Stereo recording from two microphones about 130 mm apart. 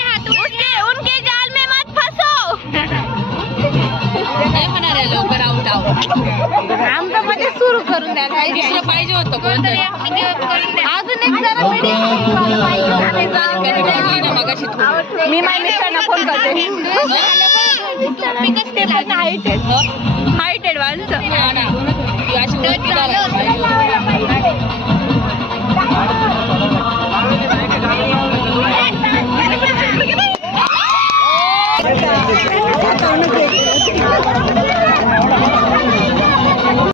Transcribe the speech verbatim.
उसके उनके जाल में मत फंसो। हे म्हणाले लवकर आउट आउट आमचं मध्ये सुरू करून द्या दुसरं पाहिजे होतं कोणतरी अजून एक जरा मी माझ्या मिस्टरांना फोन करते हाईट ऍडव्हान्स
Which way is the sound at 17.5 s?
65° left (ahead or behind).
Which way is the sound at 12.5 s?
Centre (ahead or behind).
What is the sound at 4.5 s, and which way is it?
Music, 90° right.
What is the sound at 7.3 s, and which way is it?
Chatter, 30° right (ahead or behind).